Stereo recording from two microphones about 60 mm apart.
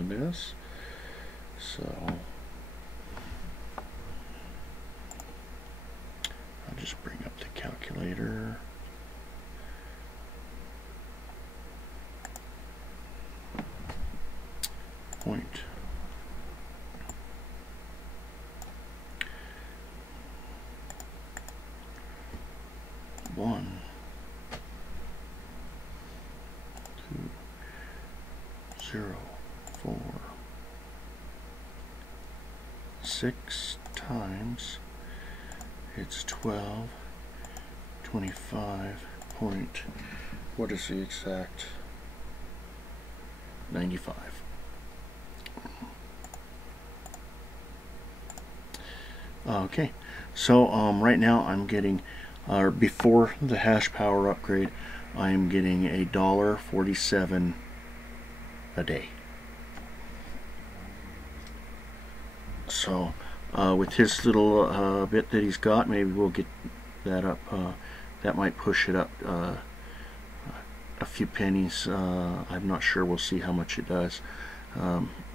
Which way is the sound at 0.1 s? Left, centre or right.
Centre.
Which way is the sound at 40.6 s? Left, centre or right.
Centre.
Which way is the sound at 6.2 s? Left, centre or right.
Centre.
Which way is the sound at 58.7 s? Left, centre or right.
Centre.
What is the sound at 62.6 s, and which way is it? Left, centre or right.
Speech, centre.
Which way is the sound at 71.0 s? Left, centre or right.
Centre.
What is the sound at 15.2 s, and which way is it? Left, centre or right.
Speech, centre.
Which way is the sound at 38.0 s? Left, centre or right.
Centre.